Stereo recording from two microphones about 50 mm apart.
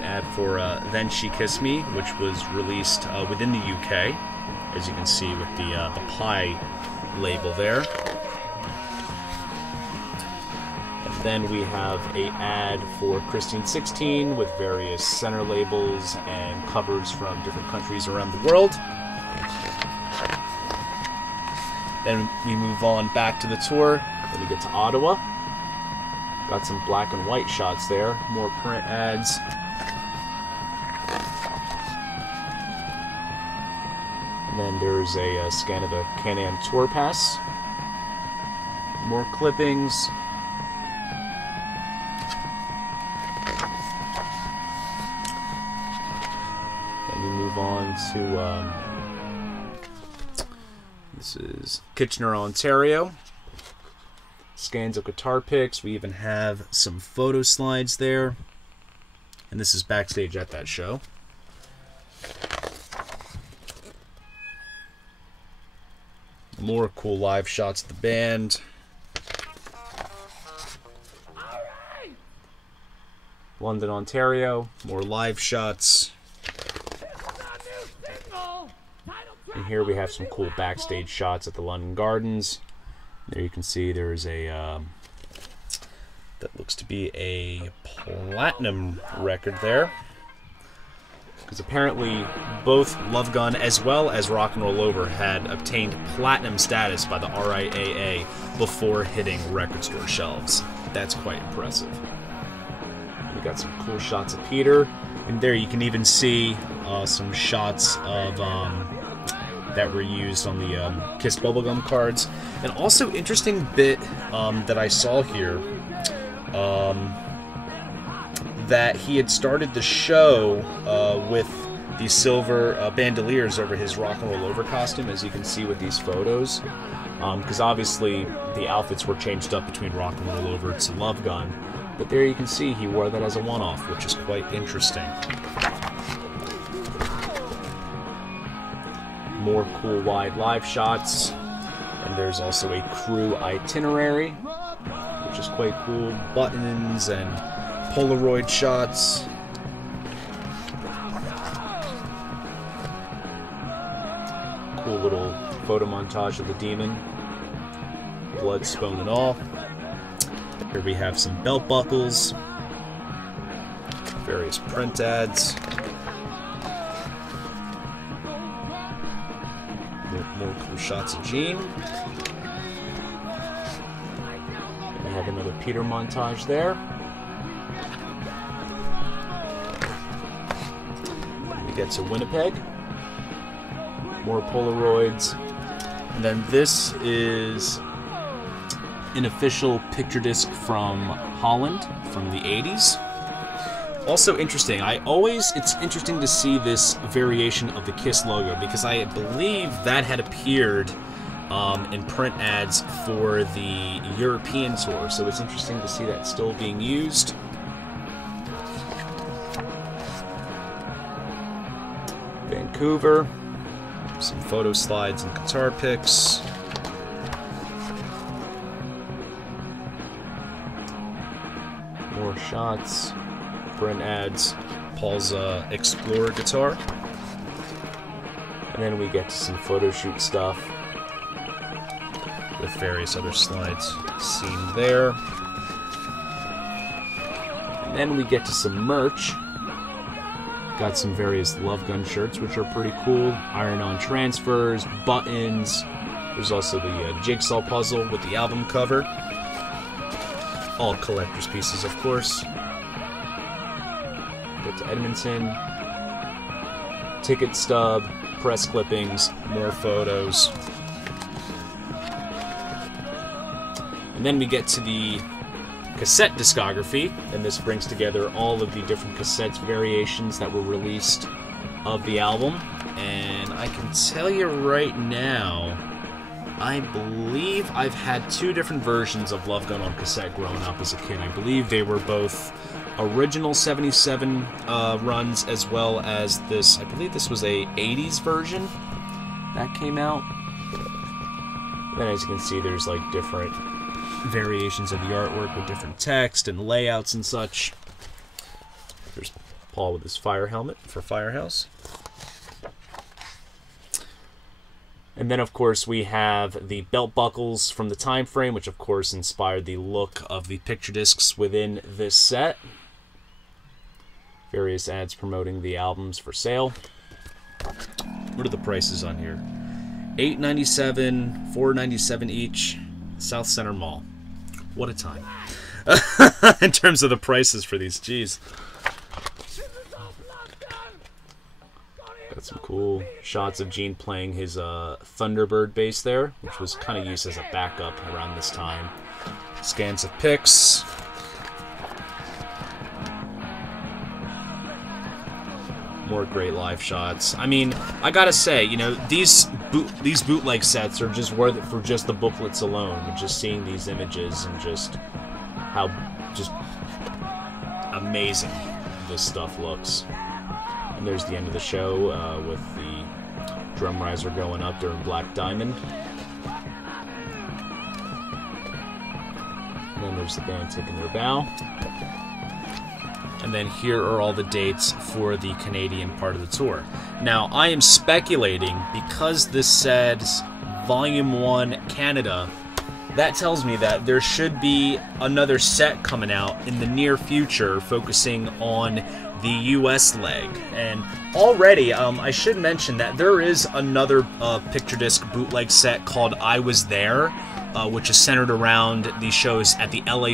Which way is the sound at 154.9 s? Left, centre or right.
Right.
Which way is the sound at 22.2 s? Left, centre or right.
Right.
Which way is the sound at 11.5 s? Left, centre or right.
Right.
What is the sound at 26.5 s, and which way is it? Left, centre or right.
Speech, right.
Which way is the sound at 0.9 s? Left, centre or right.
Centre.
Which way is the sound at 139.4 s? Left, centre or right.
Right.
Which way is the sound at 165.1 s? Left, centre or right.
Centre.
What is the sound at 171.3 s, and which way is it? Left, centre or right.
Speech, right.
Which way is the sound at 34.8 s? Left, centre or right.
Right.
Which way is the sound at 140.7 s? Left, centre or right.
Centre.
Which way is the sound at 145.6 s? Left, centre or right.
Right.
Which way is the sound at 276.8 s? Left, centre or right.
Right.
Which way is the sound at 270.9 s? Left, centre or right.
Centre.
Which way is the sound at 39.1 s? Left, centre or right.
Right.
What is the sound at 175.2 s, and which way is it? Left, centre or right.
Speech, right.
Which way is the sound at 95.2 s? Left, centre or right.
Centre.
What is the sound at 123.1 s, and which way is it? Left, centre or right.
Speech, centre.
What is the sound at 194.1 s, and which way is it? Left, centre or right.
Speech, centre.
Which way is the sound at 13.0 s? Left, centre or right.
Right.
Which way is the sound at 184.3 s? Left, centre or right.
Right.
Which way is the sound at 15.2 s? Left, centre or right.
Right.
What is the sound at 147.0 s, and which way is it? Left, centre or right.
Speech, centre.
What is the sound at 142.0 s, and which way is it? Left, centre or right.
Speech, right.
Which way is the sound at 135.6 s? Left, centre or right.
Centre.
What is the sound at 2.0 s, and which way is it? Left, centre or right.
Speech, right.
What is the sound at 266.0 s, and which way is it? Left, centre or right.
Speech, centre.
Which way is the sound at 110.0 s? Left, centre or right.
Centre.